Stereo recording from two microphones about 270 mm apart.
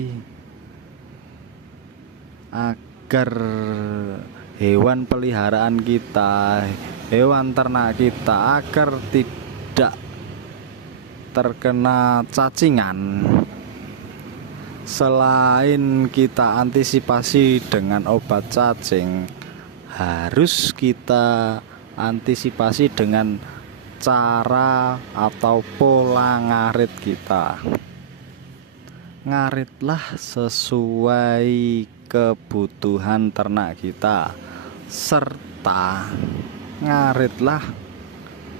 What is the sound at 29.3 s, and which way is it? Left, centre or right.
Speech, right.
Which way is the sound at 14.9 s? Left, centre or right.
Right.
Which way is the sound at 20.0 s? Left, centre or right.
Right.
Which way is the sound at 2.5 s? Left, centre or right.
Right.